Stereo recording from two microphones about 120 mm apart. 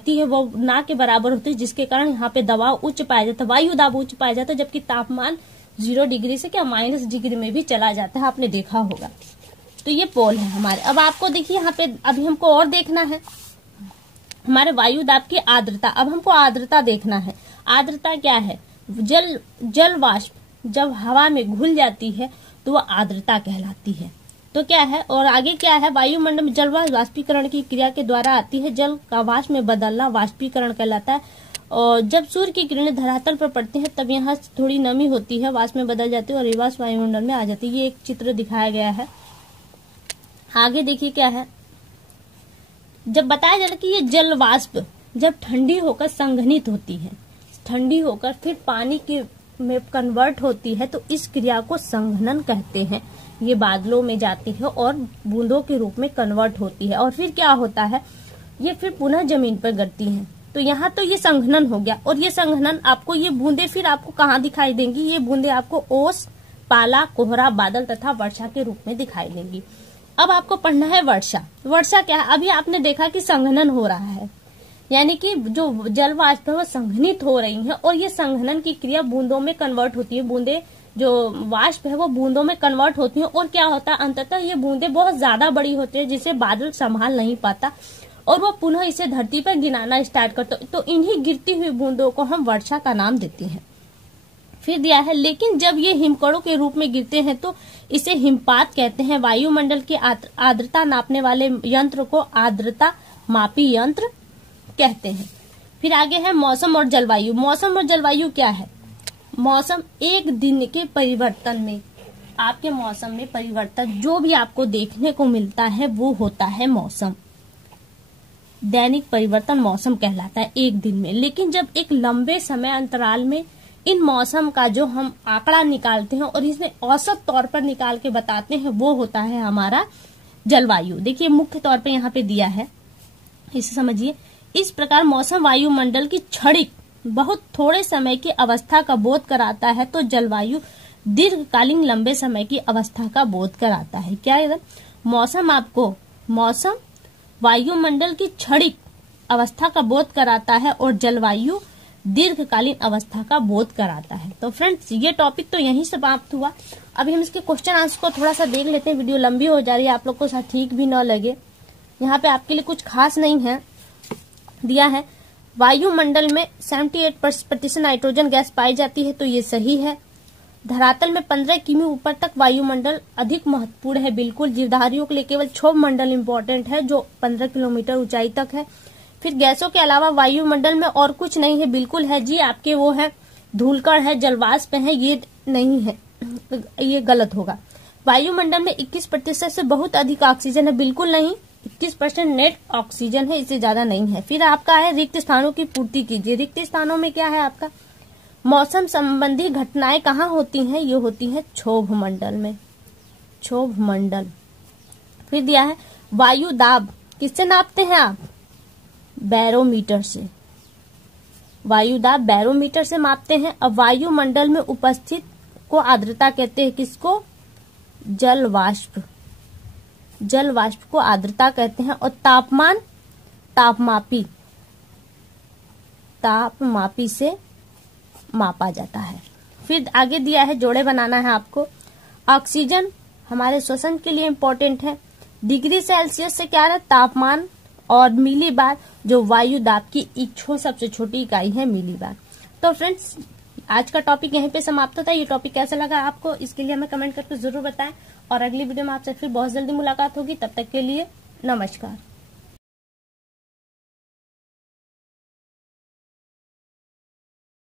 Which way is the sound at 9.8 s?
40° right (ahead or behind).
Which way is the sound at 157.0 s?
30° right (ahead or behind).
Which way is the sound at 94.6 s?
45° right (ahead or behind).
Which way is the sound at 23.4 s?
55° right (ahead or behind).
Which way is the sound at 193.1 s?
20° right (ahead or behind).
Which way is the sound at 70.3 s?
40° right (ahead or behind).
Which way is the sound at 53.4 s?
35° right (ahead or behind).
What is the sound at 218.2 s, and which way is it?
A woman's voice, 25° right (ahead or behind).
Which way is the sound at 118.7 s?
55° right (ahead or behind).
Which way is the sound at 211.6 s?
30° right (ahead or behind).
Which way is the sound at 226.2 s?
25° right (ahead or behind).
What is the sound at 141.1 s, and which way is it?
A woman's voice, 55° right (ahead or behind).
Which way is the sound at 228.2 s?
25° right (ahead or behind).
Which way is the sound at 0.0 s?
45° right (ahead or behind).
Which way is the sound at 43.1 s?
45° right (ahead or behind).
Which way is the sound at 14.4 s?
45° right (ahead or behind).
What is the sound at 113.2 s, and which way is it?
A woman's voice, 25° right (ahead or behind).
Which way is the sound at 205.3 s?
25° right (ahead or behind).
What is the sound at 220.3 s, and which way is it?
A woman's voice, 25° right (ahead or behind).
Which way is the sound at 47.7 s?
40° right (ahead or behind).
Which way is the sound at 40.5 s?
35° right (ahead or behind).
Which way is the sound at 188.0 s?
25° right (ahead or behind).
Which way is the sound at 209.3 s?
30° right (ahead or behind).